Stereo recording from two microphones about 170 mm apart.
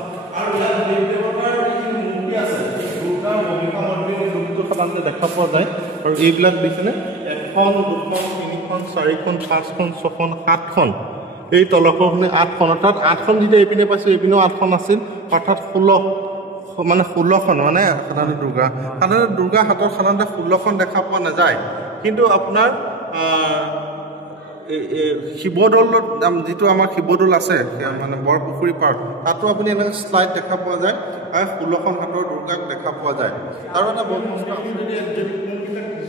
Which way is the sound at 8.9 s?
80° right.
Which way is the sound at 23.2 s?
90° right.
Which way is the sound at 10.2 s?
60° right (ahead or behind).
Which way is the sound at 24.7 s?
90° right.